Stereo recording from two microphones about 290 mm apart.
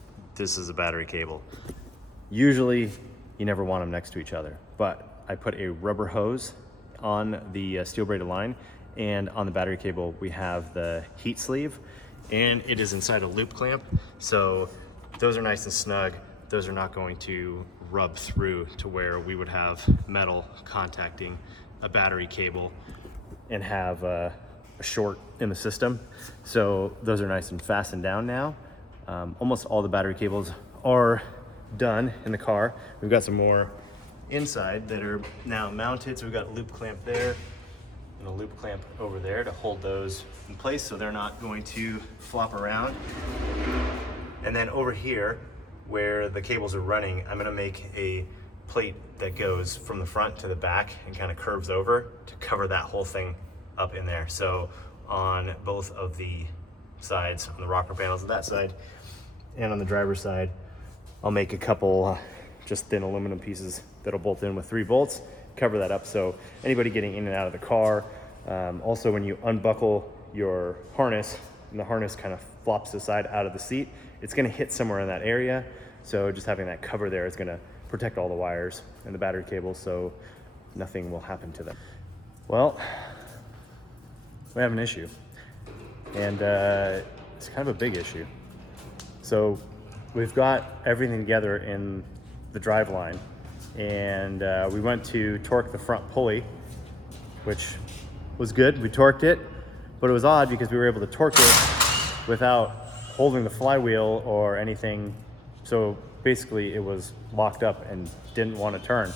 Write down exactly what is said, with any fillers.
this is a battery cable. Usually you never want them next to each other, but I put a rubber hose on the uh, steel braided line, and on the battery cable we have the heat sleeve, and it is inside a loop clamp. So those are nice and snug. Those are not going to rub through to where we would have metal contacting a battery cable and have uh, a short in the system. So those are nice and fastened down now. Um, almost all the battery cables are done in the car. We've got some more inside that are now mounted. So we've got a loop clamp there and a loop clamp over there to hold those in place so they're not going to flop around. And then over here where the cables are running, I'm gonna make a plate that goes from the front to the back and kind of curves over to cover that whole thing up in there. So on both of the sides, on the rocker panels of that side and on the driver's side, I'll make a couple uh, just thin aluminum pieces that'll bolt in with three bolts, cover that up so anybody getting in and out of the car, um, also when you unbuckle your harness and the harness kind of flops aside out of the seat, it's gonna hit somewhere in that area. So just having that cover there is gonna protect all the wires and the battery cables so nothing will happen to them. Well, we have an issue, and uh, it's kind of a big issue. So we've got everything together in the drive line, and uh, we went to torque the front pulley, which was good. We torqued it, but it was odd because we were able to torque it without holding the flywheel or anything. So basically it was locked up and didn't want to turn.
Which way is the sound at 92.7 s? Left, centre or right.
Centre.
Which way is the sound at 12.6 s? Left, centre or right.
Left.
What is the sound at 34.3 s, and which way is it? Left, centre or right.
Speech, centre.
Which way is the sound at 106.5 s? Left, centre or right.
Centre.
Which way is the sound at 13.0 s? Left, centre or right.
Centre.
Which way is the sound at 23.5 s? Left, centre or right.
Centre.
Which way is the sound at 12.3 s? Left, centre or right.
Left.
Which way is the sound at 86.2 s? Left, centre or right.
Centre.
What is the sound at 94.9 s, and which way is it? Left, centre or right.
Speech, left.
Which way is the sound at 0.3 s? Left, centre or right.
Centre.